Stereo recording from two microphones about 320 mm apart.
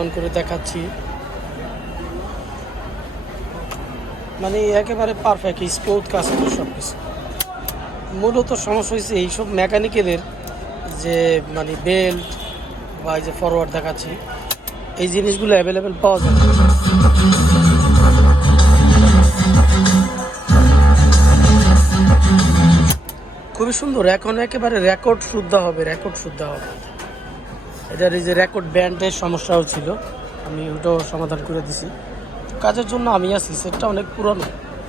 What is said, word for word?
On করে দেখাচ্ছি, মানে একেবারে পারফেক্ট স্মুথ কাজ করে সব কিছু। মূলত সমস্যা হয়েছে এইসব মেকানিক্যালের যে মানে বেল্ট বা এই যে ফরওয়ার্ড দেখাচ্ছি, এই জিনিসগুলো অ্যাভেলেবেল পাওয়া যায়। খুবই সুন্দর, এখন একেবারে রেকর্ড শুদ্ধ হবে, রেকর্ড শুদ্ধ হবে। এটার এই যে রেকর্ড ব্যান্ডের সমস্যাও ছিল, আমি ওটাও সমাধান করে দিছি। কাজের জন্য আমি আছি, সেটটা অনেক পুরনো।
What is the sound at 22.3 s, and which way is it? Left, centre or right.
Music, centre.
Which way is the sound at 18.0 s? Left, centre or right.
Centre.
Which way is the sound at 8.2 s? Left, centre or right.
Centre.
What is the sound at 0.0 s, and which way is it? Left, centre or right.
Speech, centre.